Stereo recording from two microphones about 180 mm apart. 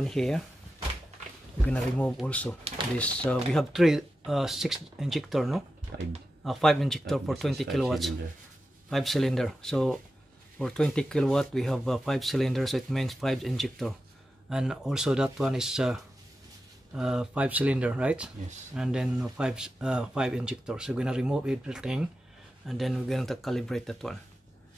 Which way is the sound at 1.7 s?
5° left (ahead or behind).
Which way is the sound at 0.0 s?
5° left (ahead or behind).